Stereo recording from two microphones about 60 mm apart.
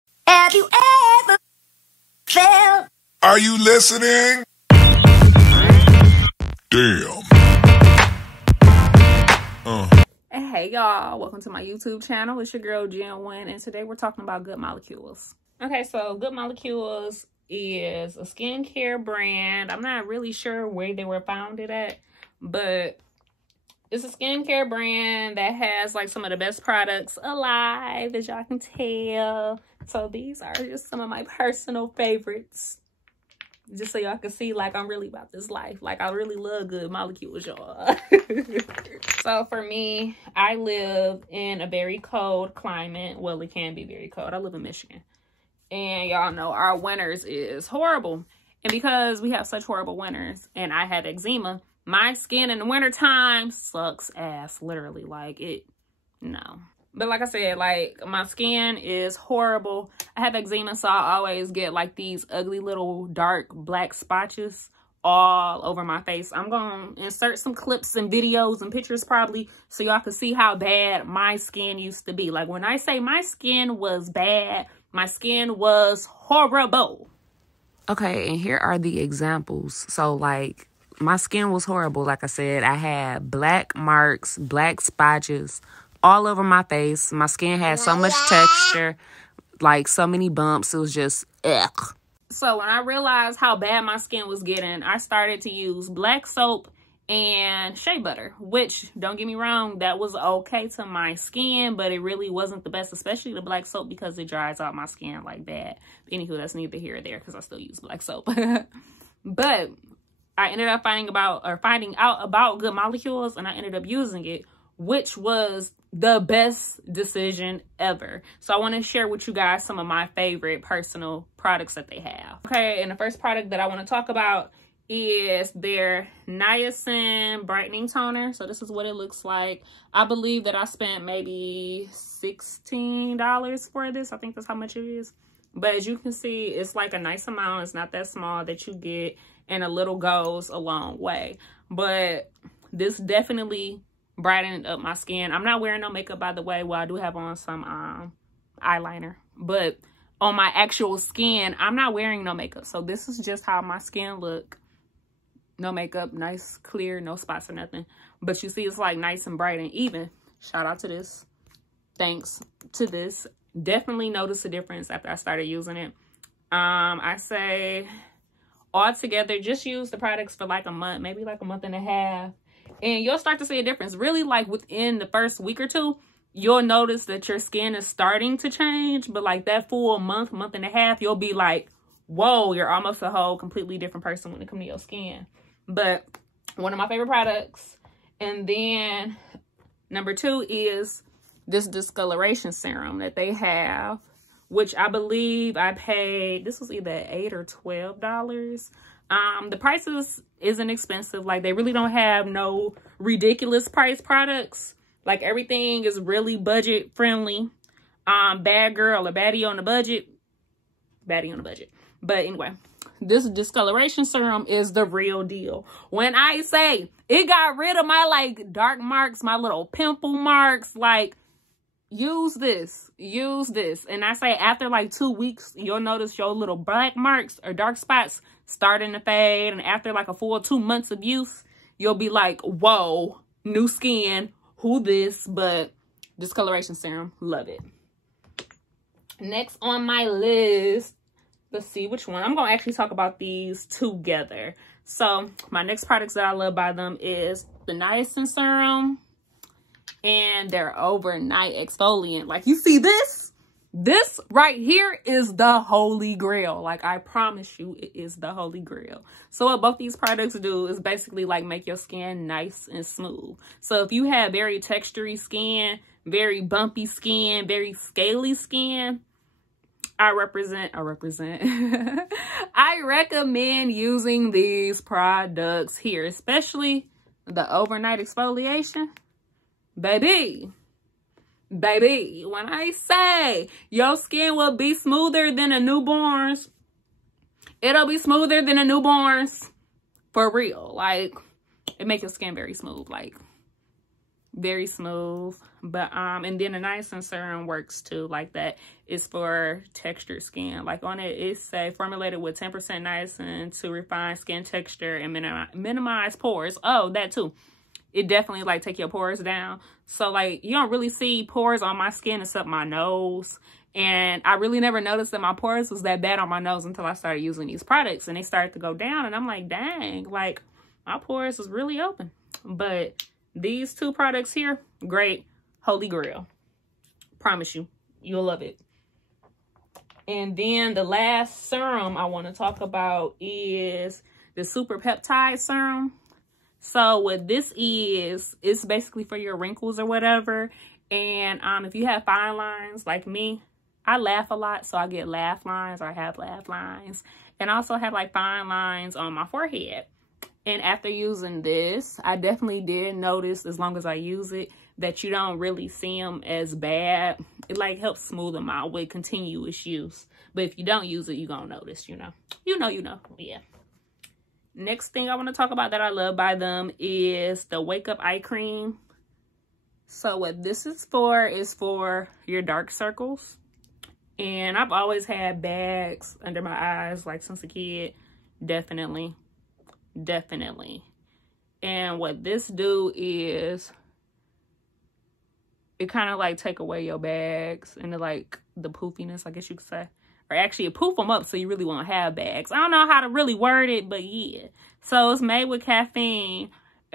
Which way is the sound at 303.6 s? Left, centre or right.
Right.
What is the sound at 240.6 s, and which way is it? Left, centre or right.
Speech, right.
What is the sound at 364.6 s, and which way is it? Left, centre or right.
Speech, right.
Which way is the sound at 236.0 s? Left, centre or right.
Right.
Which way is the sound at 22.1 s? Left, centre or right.
Right.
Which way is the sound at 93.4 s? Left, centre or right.
Right.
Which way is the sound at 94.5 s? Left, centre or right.
Right.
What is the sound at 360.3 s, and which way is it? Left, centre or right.
Speech, right.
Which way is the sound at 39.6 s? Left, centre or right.
Right.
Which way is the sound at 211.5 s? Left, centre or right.
Right.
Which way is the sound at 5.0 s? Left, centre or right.
Centre.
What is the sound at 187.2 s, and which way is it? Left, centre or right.
Speech, right.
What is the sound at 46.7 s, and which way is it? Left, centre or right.
Speech, right.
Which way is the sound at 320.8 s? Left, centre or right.
Right.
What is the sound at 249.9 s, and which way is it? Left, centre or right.
Speech, right.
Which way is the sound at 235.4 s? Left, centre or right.
Right.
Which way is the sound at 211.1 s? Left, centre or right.
Right.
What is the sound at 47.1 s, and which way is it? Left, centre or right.
Speech, right.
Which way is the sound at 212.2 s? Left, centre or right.
Right.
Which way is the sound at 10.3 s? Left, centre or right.
Right.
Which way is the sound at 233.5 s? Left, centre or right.
Right.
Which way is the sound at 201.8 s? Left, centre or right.
Right.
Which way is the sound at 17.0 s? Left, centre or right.
Right.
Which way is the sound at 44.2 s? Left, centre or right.
Right.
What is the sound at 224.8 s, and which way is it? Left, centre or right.
A woman's voice, right.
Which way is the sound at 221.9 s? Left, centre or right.
Right.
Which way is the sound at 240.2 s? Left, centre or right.
Right.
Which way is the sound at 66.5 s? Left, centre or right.
Right.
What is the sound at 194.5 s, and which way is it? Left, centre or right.
Speech, right.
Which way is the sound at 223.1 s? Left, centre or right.
Right.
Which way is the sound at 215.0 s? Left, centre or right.
Right.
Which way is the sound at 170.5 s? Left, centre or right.
Right.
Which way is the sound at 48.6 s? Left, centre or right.
Right.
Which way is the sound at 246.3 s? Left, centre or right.
Right.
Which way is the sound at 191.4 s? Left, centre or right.
Right.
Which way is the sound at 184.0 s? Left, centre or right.
Right.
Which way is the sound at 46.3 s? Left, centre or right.
Right.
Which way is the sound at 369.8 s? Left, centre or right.
Right.